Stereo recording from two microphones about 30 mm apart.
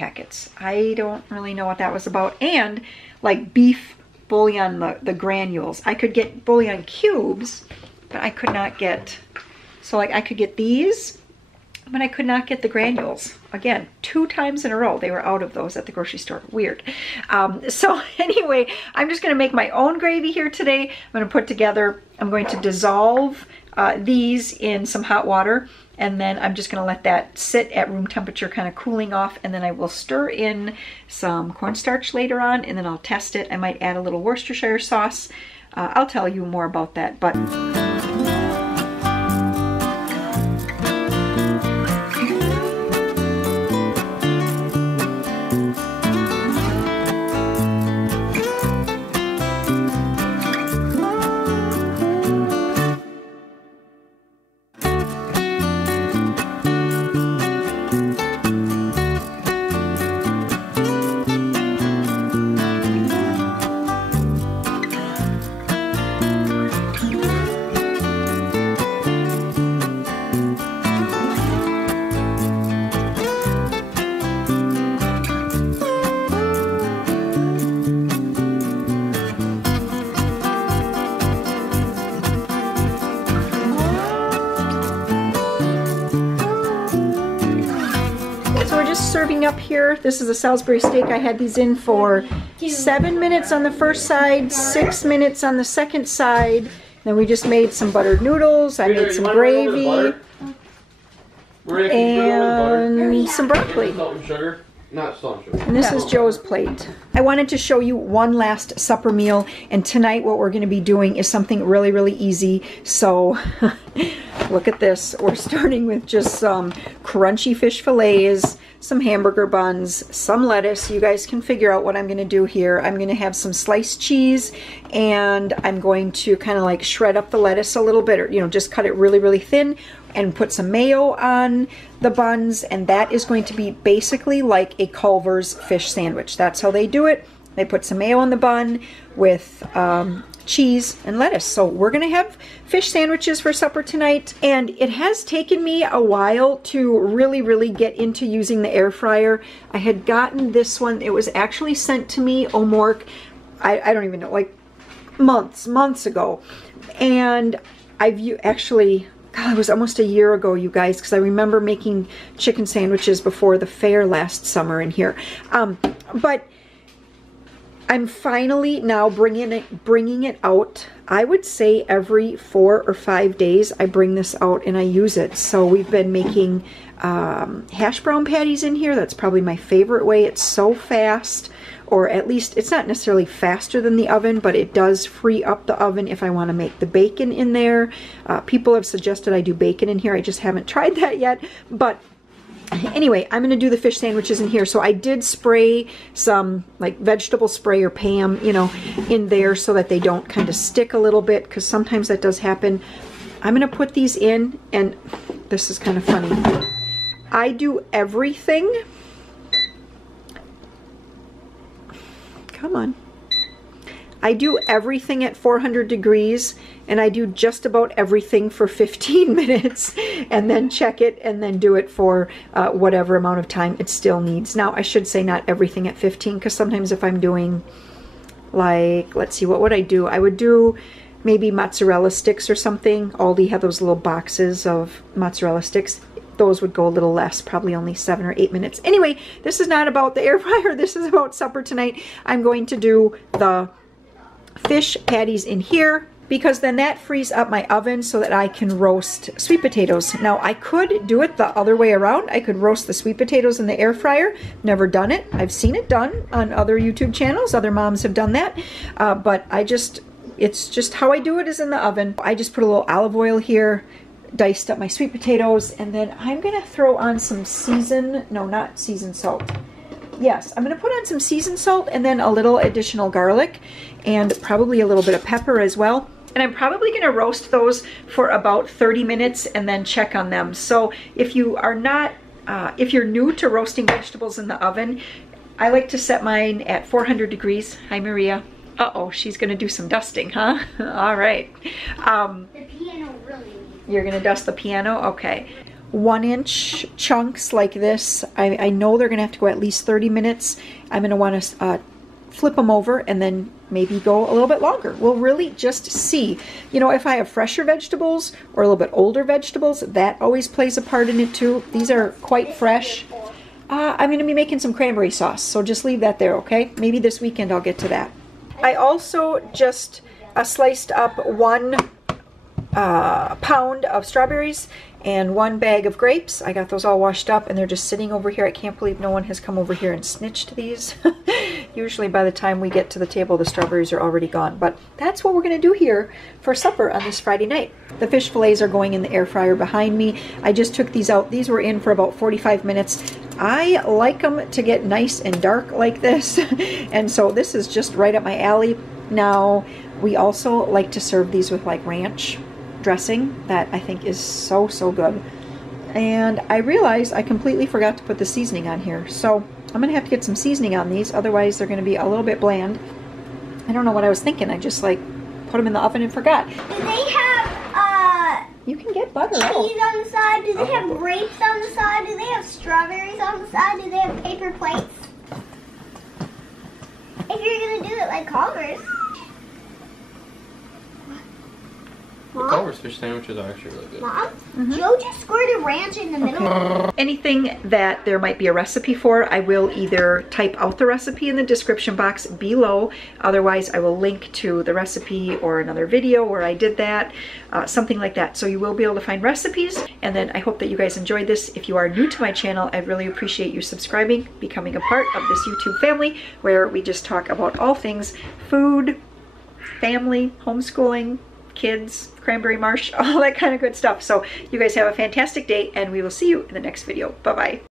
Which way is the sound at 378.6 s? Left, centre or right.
Right.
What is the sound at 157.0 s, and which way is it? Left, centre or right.
A woman's voice, centre.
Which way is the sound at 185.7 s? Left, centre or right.
Centre.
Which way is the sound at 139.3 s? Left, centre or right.
Centre.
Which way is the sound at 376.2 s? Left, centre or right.
Right.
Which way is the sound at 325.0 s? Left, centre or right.
Centre.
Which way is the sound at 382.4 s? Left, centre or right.
Centre.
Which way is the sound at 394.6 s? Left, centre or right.
Centre.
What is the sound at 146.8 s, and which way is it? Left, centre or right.
A woman's voice, centre.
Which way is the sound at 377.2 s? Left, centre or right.
Right.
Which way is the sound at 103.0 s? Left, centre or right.
Centre.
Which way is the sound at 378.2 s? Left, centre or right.
Centre.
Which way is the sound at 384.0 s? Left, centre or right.
Centre.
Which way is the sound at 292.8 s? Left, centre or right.
Centre.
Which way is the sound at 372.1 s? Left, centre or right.
Right.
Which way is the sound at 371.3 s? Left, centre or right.
Right.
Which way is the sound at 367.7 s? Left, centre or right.
Right.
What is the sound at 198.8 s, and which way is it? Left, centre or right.
A woman's voice, centre.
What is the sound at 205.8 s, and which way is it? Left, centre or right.
Speech, centre.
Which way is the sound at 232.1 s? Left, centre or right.
Centre.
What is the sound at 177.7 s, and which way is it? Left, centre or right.
Speech, right.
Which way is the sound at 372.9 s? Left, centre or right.
Right.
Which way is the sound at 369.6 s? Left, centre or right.
Right.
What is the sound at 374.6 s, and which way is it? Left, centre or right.
Speech, right.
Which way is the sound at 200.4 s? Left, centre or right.
Centre.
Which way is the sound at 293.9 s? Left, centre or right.
Centre.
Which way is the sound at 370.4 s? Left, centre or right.
Right.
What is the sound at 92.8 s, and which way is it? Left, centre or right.
A woman's voice, centre.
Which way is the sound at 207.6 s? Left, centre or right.
Right.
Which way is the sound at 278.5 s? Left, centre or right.
Centre.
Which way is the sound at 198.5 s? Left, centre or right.
Centre.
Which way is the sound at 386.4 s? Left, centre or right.
Centre.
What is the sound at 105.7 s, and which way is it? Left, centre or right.
A woman's voice, centre.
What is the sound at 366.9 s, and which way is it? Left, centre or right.
Children playing, right.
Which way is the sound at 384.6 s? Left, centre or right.
Right.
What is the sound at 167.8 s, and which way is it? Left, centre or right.
Speech, centre.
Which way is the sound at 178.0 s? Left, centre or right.
Centre.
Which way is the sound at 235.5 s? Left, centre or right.
Right.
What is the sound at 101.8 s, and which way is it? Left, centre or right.
A woman's voice, centre.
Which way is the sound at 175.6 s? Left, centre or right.
Centre.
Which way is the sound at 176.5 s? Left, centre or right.
Centre.